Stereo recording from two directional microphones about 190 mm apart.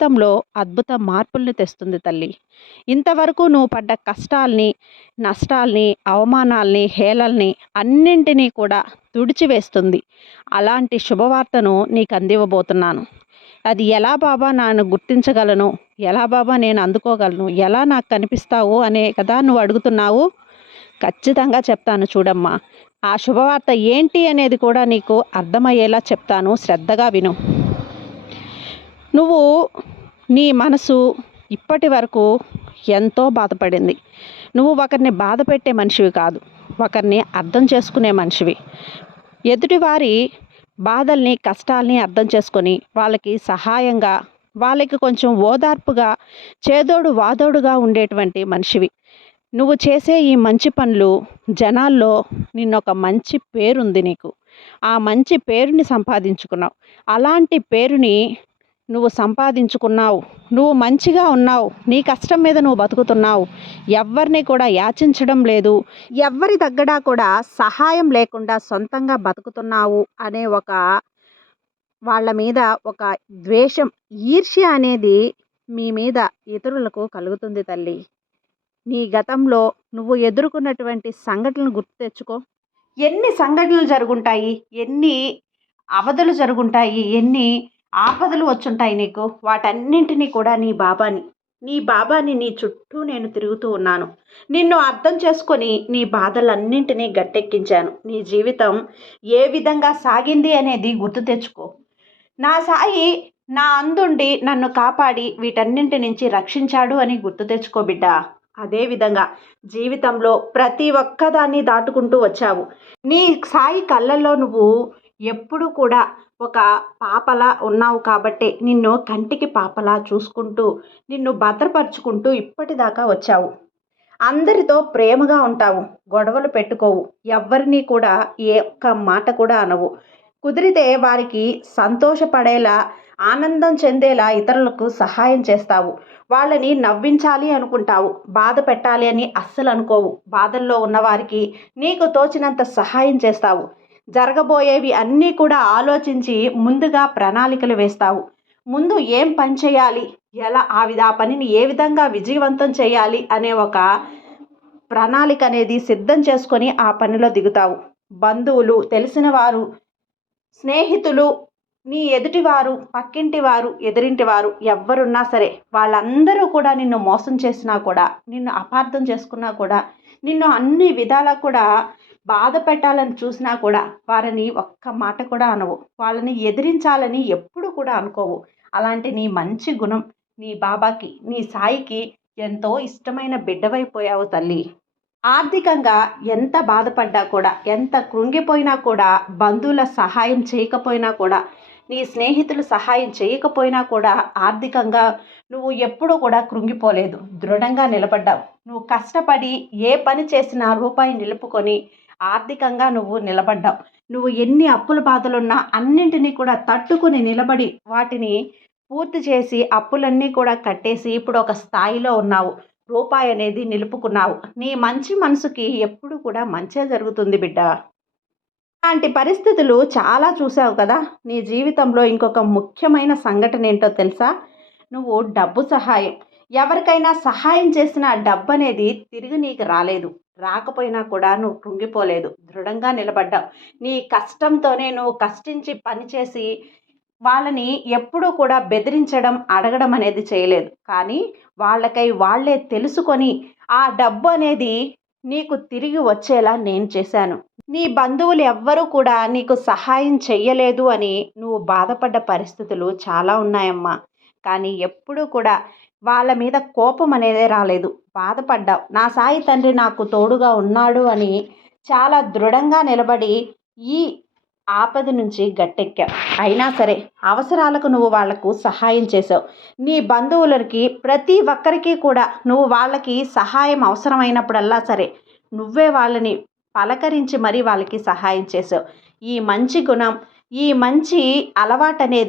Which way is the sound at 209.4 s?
20° left (ahead or behind).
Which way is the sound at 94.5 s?
5° left (ahead or behind).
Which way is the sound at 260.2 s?
30° left (ahead or behind).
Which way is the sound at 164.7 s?
10° left (ahead or behind).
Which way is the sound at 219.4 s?
15° left (ahead or behind).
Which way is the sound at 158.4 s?
15° left (ahead or behind).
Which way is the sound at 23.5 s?
35° left (ahead or behind).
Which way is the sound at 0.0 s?
40° left (ahead or behind).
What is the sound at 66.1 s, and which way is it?
A woman's voice, 15° left (ahead or behind).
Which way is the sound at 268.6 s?
25° left (ahead or behind).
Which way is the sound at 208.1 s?
10° left (ahead or behind).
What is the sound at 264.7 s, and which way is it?
A woman's voice, 5° left (ahead or behind).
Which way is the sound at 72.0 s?
15° left (ahead or behind).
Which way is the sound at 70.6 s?
15° left (ahead or behind).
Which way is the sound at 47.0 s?
35° left (ahead or behind).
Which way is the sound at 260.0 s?
15° left (ahead or behind).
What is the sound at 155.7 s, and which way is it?
A woman's voice, 40° left (ahead or behind).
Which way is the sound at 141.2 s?
15° left (ahead or behind).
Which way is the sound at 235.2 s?
10° left (ahead or behind).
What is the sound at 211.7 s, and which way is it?
A woman's voice, 10° left (ahead or behind).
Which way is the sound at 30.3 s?
35° left (ahead or behind).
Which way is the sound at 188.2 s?
20° left (ahead or behind).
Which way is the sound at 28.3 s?
30° left (ahead or behind).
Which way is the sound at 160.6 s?
15° left (ahead or behind).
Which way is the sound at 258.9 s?
15° left (ahead or behind).